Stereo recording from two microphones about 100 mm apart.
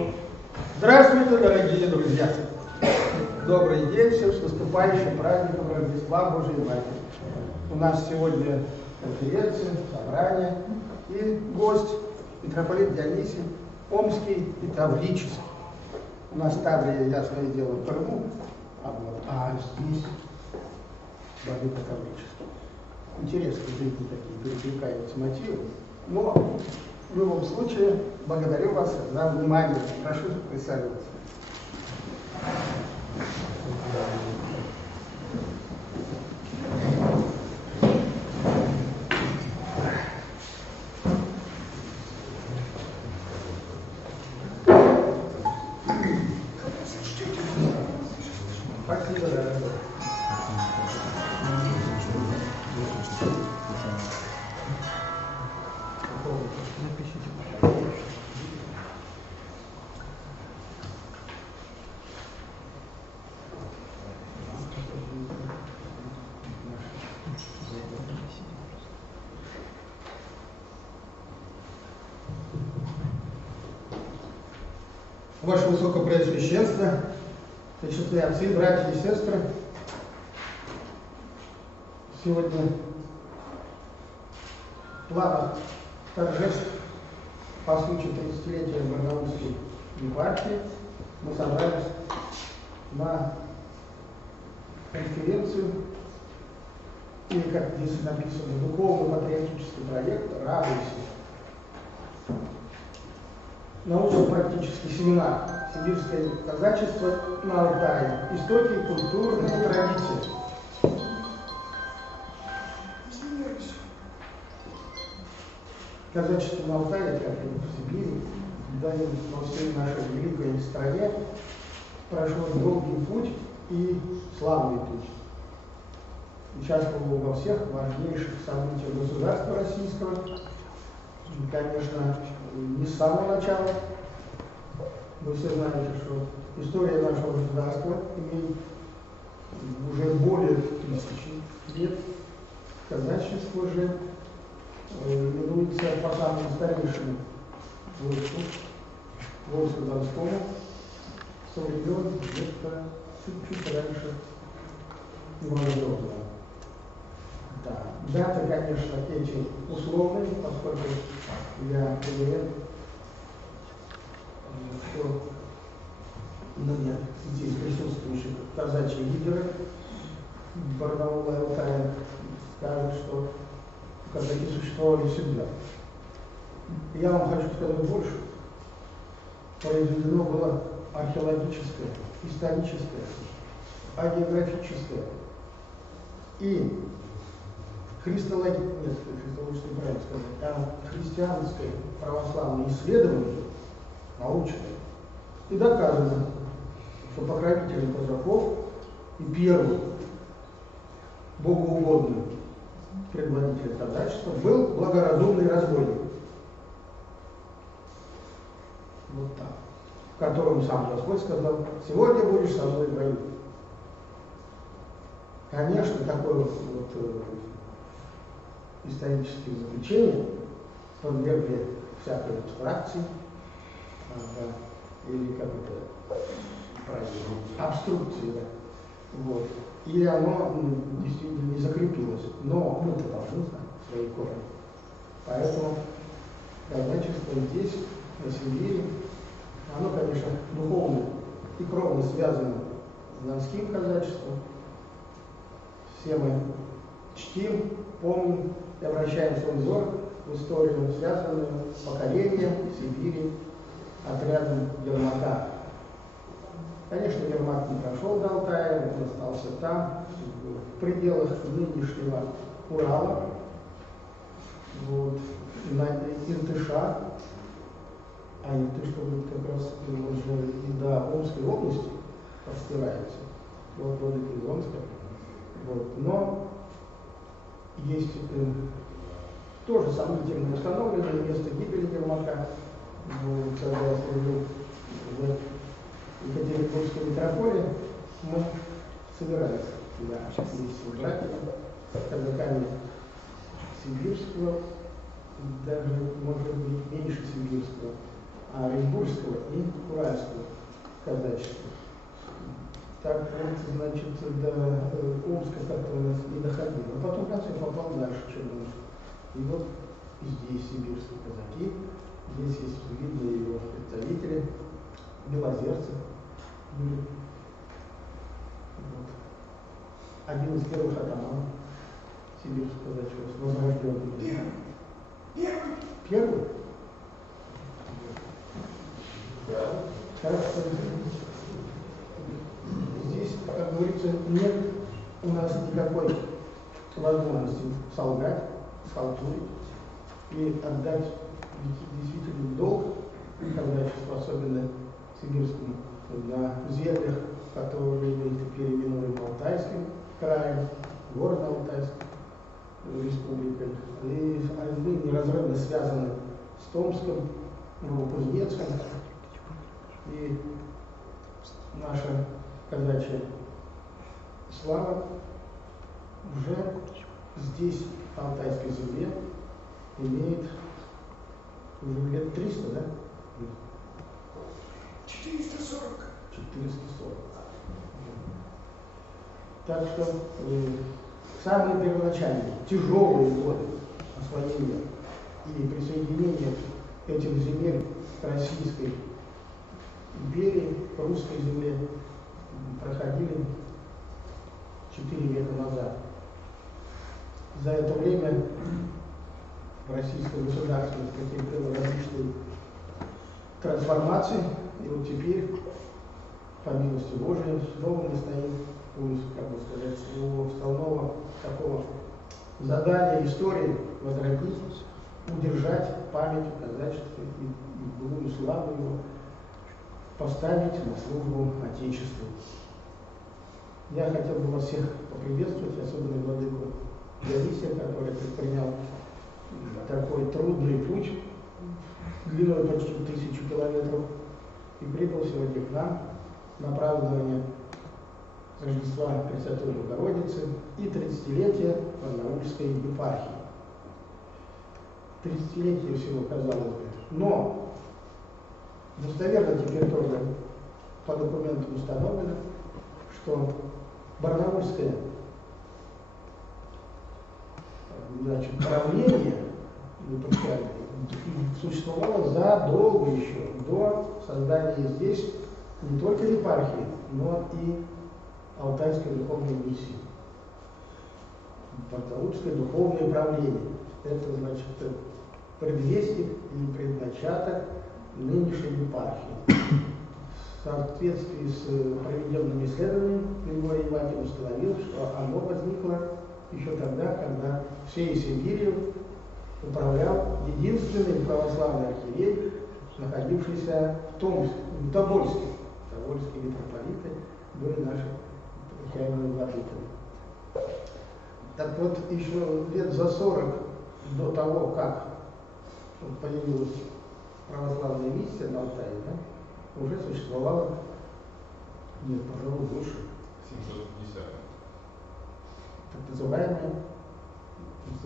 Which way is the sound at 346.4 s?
Centre (ahead or behind).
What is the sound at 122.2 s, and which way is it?
A man's voice, centre (ahead or behind).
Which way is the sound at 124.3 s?
Centre (ahead or behind).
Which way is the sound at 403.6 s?
Centre (ahead or behind).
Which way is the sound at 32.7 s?
Centre (ahead or behind).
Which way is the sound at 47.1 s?
Centre (ahead or behind).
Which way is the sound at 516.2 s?
Centre (ahead or behind).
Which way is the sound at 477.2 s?
5° right (ahead or behind).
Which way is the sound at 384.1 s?
Centre (ahead or behind).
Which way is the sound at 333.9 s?
Centre (ahead or behind).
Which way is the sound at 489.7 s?
Centre (ahead or behind).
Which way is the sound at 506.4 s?
Centre (ahead or behind).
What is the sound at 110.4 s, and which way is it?
Music, 30° right (ahead or behind).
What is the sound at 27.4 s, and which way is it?
A man's voice, centre (ahead or behind).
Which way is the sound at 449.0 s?
Centre (ahead or behind).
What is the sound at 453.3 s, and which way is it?
Speech, 25° right (ahead or behind).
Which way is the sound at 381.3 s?
Centre (ahead or behind).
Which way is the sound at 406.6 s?
Centre (ahead or behind).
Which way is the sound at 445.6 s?
Centre (ahead or behind).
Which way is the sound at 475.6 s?
Centre (ahead or behind).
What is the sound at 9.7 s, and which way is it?
A man's voice, centre (ahead or behind).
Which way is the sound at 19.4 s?
Centre (ahead or behind).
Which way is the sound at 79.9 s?
Centre (ahead or behind).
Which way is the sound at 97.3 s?
Centre (ahead or behind).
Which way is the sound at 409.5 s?
Centre (ahead or behind).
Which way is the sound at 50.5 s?
30° right (ahead or behind).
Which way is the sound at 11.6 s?
Centre (ahead or behind).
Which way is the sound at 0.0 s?
Centre (ahead or behind).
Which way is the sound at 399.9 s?
Centre (ahead or behind).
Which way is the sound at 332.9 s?
Centre (ahead or behind).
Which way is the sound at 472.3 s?
5° right (ahead or behind).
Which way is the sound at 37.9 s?
Centre (ahead or behind).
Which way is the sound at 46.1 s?
Centre (ahead or behind).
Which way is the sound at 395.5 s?
Centre (ahead or behind).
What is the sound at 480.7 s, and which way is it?
A man's voice, centre (ahead or behind).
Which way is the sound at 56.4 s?
Centre (ahead or behind).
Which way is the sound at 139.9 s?
Centre (ahead or behind).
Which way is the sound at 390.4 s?
5° right (ahead or behind).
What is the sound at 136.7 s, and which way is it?
A man's voice, centre (ahead or behind).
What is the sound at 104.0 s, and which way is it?
Speech, centre (ahead or behind).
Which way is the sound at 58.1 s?
Centre (ahead or behind).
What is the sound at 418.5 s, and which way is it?
Speech, 5° right (ahead or behind).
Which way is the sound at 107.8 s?
Centre (ahead or behind).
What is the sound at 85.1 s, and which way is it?
A man's voice, centre (ahead or behind).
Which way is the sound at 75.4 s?
Centre (ahead or behind).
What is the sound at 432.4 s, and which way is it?
A man's voice, centre (ahead or behind).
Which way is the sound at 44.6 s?
Centre (ahead or behind).